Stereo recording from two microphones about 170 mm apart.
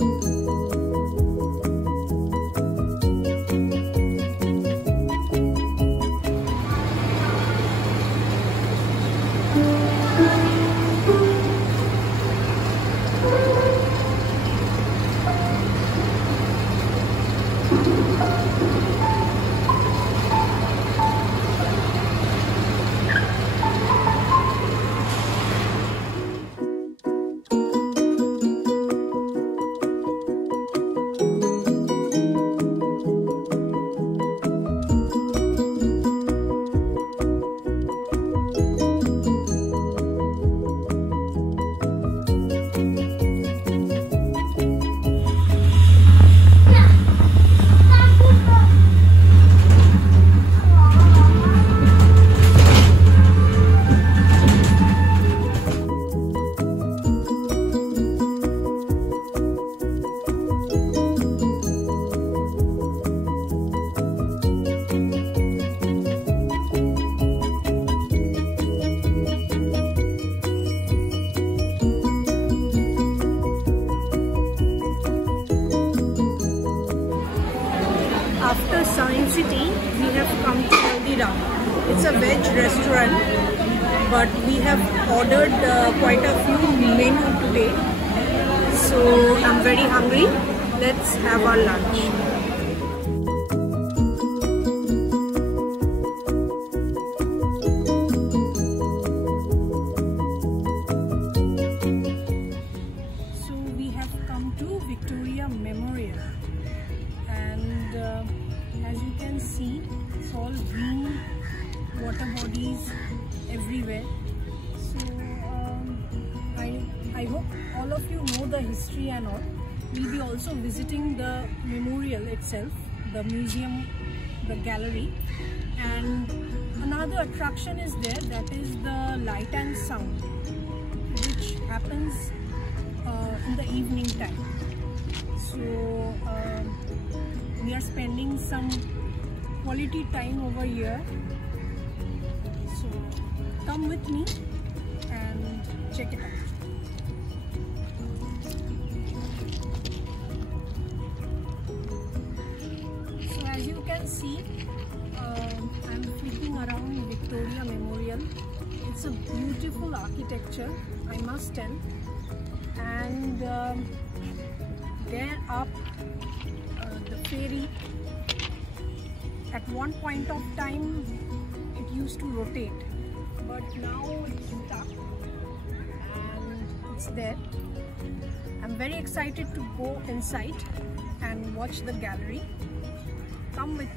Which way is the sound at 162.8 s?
Centre (ahead or behind).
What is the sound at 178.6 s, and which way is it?
Speech, 5° right (ahead or behind).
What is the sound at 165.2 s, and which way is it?
Speech, centre (ahead or behind).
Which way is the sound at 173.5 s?
40° left (ahead or behind).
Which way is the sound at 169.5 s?
Centre (ahead or behind).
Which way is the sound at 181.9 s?
Centre (ahead or behind).